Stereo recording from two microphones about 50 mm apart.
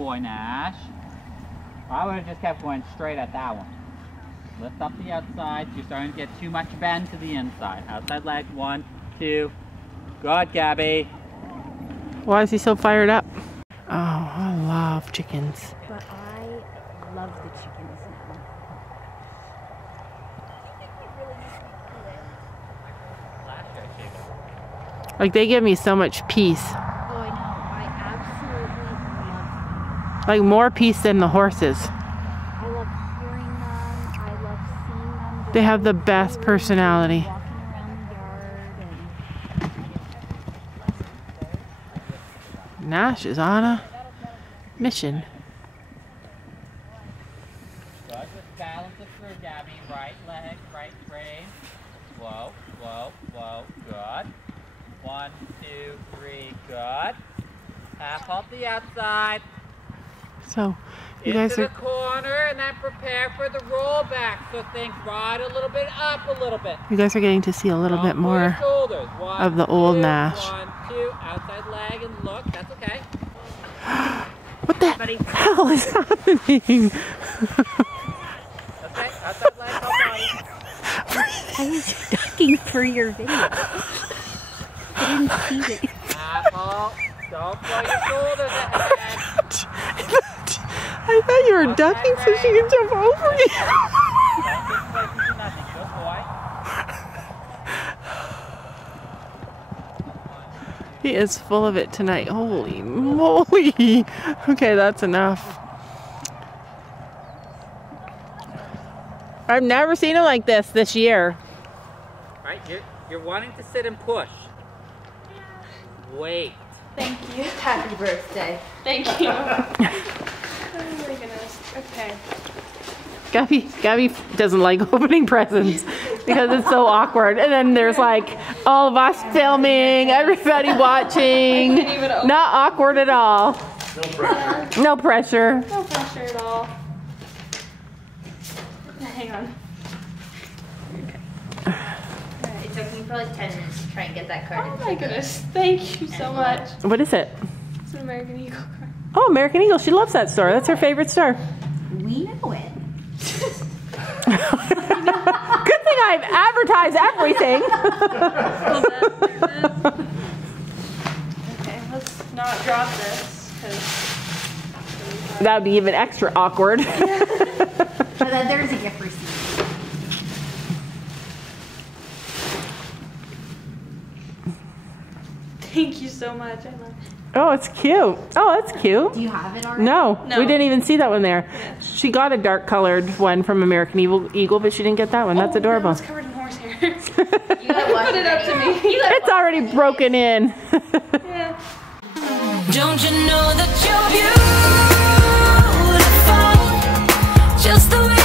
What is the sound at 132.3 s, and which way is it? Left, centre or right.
Speech, right.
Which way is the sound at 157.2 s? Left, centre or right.
Right.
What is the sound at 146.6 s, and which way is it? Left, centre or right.
Speech, right.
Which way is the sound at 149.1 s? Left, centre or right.
Right.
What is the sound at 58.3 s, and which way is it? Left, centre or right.
Speech, left.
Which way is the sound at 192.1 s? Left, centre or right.
Centre.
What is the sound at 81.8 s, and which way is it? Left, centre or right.
Speech, left.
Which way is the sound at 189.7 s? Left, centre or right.
Centre.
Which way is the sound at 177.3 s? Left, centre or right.
Right.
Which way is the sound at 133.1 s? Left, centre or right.
Right.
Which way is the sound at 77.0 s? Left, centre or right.
Right.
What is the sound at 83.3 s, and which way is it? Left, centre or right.
Speech, right.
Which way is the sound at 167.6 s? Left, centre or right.
Right.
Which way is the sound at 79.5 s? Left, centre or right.
Centre.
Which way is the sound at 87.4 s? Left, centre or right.
Centre.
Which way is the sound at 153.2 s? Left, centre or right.
Centre.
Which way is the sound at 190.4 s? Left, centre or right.
Right.